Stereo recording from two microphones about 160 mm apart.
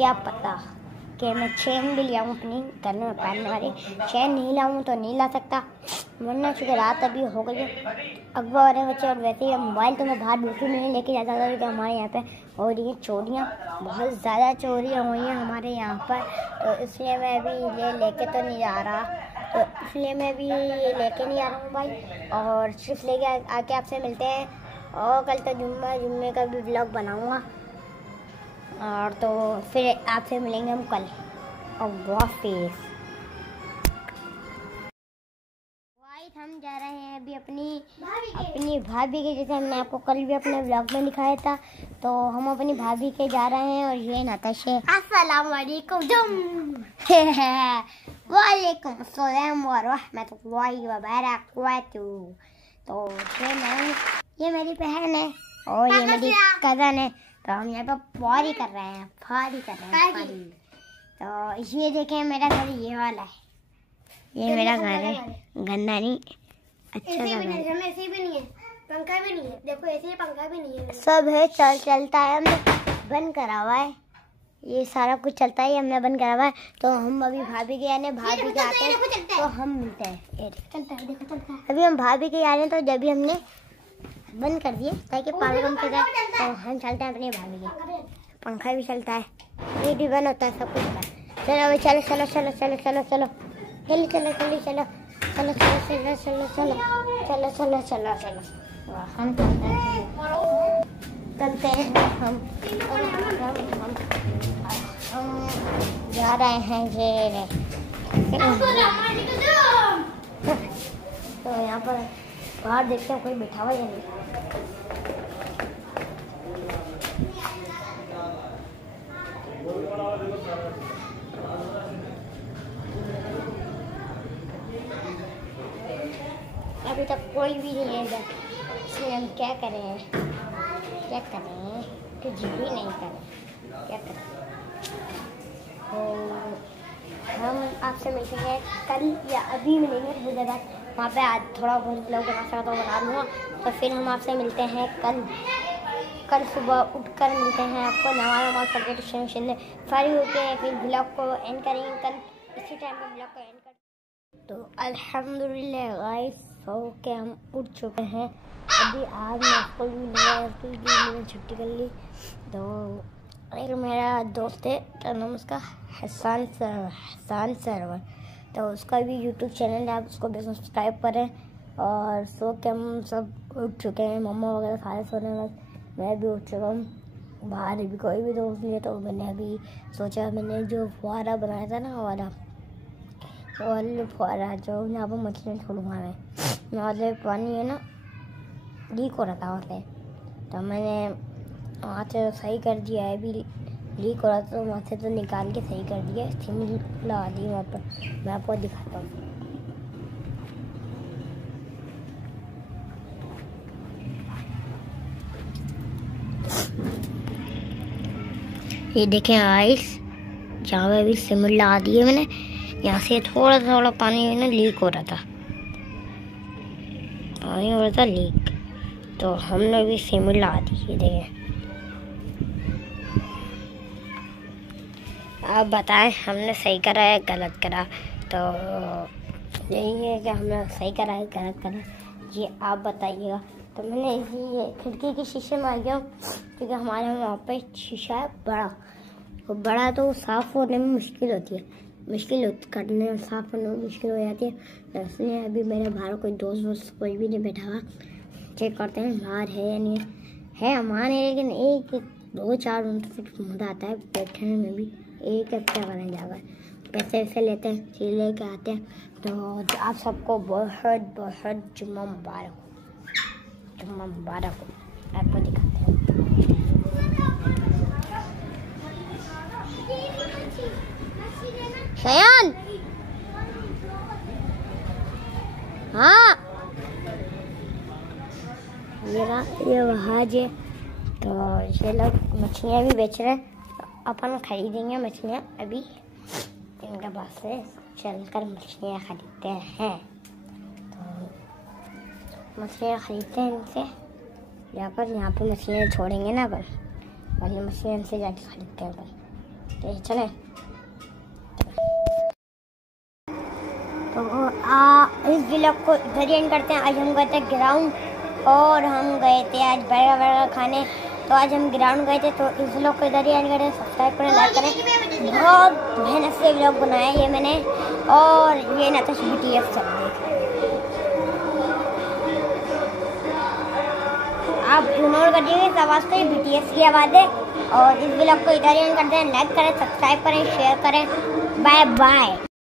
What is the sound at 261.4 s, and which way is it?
A woman's voice, 5° left (ahead or behind).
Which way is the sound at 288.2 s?
Centre (ahead or behind).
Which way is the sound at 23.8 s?
5° right (ahead or behind).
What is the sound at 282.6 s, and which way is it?
A woman's voice, 10° right (ahead or behind).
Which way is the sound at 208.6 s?
Centre (ahead or behind).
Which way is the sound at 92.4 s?
15° right (ahead or behind).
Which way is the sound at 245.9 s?
5° right (ahead or behind).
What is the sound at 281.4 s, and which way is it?
Speech, 30° left (ahead or behind).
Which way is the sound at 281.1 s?
45° left (ahead or behind).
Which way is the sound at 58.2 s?
5° left (ahead or behind).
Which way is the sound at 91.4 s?
5° right (ahead or behind).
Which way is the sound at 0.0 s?
5° right (ahead or behind).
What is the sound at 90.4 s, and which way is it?
A child's voice, 50° right (ahead or behind).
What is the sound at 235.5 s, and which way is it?
A woman's voice, 20° right (ahead or behind).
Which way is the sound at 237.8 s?
10° right (ahead or behind).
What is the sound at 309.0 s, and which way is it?
Child singing, centre (ahead or behind).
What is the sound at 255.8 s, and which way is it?
Speech, 15° right (ahead or behind).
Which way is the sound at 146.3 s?
Centre (ahead or behind).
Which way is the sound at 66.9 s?
10° left (ahead or behind).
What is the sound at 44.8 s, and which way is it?
A woman's voice, 5° right (ahead or behind).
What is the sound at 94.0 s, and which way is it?
Speech, 15° right (ahead or behind).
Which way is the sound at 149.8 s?
5° right (ahead or behind).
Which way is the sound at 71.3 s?
15° left (ahead or behind).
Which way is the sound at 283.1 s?
10° left (ahead or behind).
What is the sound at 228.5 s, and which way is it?
A woman's voice, 15° left (ahead or behind).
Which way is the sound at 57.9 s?
15° left (ahead or behind).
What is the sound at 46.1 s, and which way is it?
A child's voice, 15° left (ahead or behind).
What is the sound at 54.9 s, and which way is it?
A child's voice, 15° left (ahead or behind).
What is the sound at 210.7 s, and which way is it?
A woman's voice, 30° left (ahead or behind).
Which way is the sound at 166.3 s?
5° right (ahead or behind).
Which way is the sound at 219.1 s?
25° left (ahead or behind).